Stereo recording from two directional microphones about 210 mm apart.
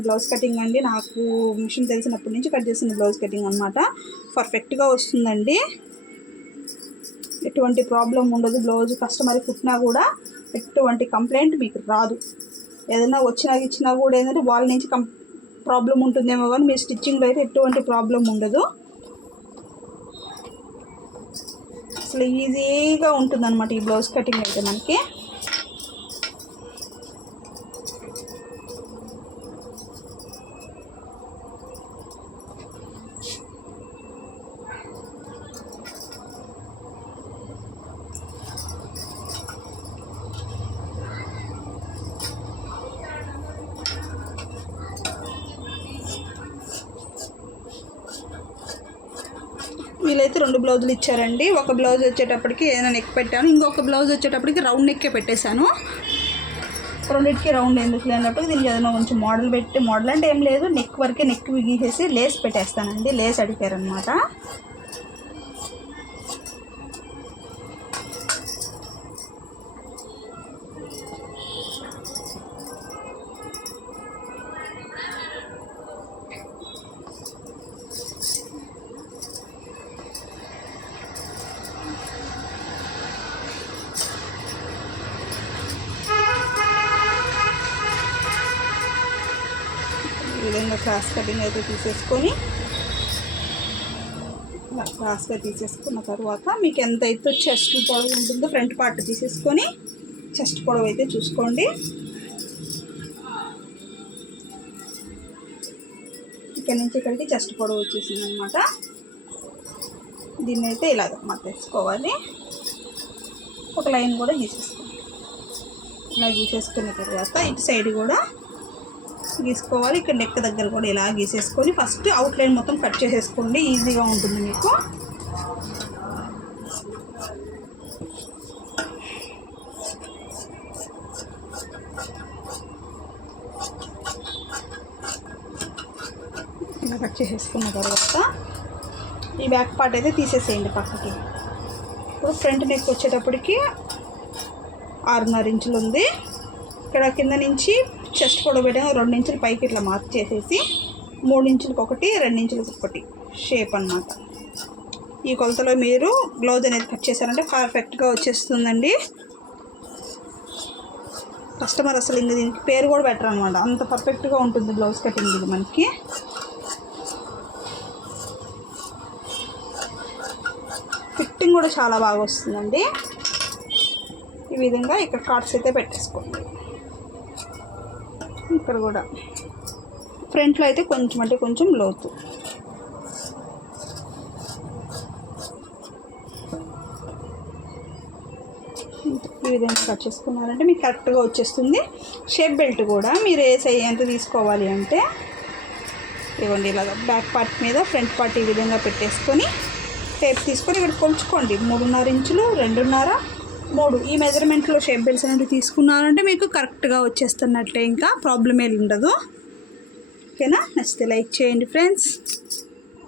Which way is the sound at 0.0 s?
35° left (ahead or behind).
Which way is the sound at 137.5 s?
45° left (ahead or behind).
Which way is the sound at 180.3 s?
35° left (ahead or behind).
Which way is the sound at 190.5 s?
40° left (ahead or behind).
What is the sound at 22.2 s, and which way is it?
A woman's voice, 25° left (ahead or behind).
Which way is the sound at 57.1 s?
15° left (ahead or behind).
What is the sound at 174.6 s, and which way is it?
A woman's voice, 30° left (ahead or behind).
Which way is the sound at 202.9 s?
25° left (ahead or behind).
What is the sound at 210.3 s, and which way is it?
A woman's voice, 40° left (ahead or behind).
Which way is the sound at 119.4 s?
30° left (ahead or behind).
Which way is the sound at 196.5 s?
35° left (ahead or behind).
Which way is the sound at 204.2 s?
30° left (ahead or behind).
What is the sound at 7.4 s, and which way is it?
A woman's voice, 25° left (ahead or behind).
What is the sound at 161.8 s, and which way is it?
Speech, 35° left (ahead or behind).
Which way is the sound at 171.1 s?
20° left (ahead or behind).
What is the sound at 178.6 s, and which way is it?
A woman's voice, 30° left (ahead or behind).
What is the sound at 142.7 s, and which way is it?
Speech, 35° left (ahead or behind).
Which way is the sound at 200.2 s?
40° left (ahead or behind).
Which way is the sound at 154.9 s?
35° left (ahead or behind).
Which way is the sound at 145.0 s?
30° left (ahead or behind).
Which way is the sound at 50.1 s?
30° left (ahead or behind).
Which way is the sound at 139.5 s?
25° left (ahead or behind).